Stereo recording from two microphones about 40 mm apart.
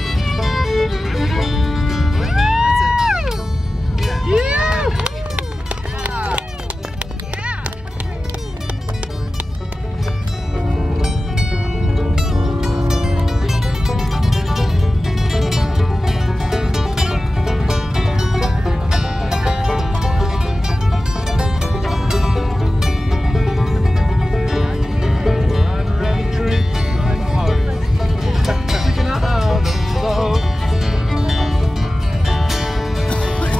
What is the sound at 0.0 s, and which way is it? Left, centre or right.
Music, centre.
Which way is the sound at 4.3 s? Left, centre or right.
Right.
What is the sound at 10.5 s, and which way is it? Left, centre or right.
Music, centre.